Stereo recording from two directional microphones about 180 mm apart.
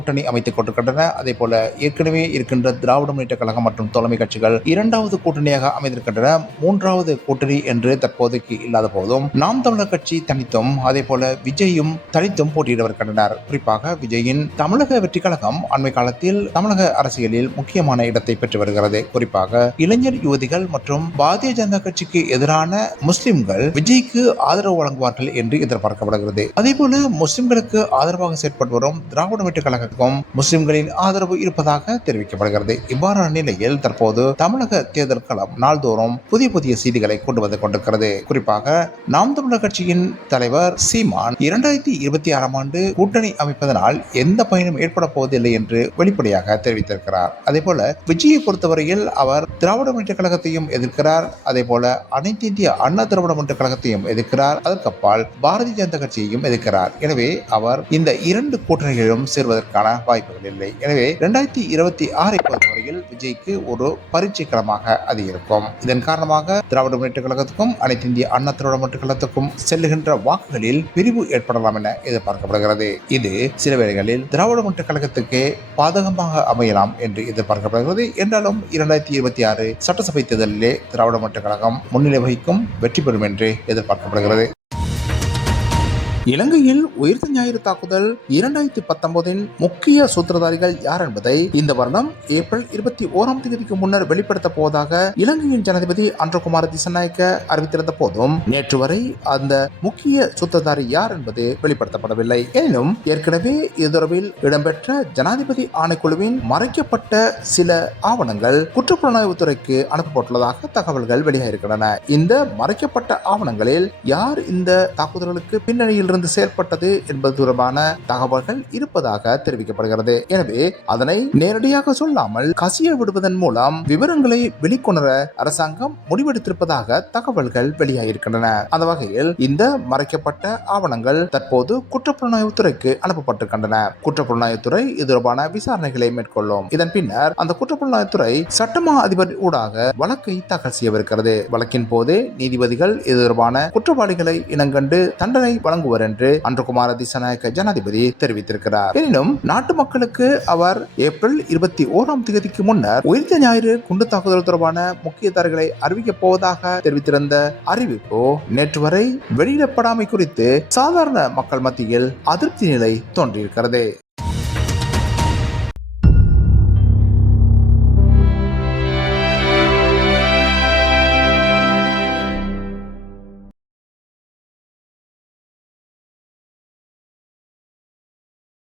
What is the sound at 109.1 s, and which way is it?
Speech, 25° left (ahead or behind).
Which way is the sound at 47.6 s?
15° right (ahead or behind).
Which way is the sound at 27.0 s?
15° right (ahead or behind).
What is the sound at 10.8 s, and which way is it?
Speech, 10° left (ahead or behind).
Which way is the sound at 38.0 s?
5° left (ahead or behind).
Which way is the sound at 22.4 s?
5° left (ahead or behind).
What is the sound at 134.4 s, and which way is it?
Speech, 20° left (ahead or behind).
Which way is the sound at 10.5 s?
5° right (ahead or behind).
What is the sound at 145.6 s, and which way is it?
Speech, 10° left (ahead or behind).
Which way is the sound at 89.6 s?
25° left (ahead or behind).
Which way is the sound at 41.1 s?
15° right (ahead or behind).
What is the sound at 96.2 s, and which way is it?
Speech, 15° left (ahead or behind).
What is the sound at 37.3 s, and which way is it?
Speech, 15° right (ahead or behind).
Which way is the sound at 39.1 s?
15° right (ahead or behind).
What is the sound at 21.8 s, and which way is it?
Speech, 5° left (ahead or behind).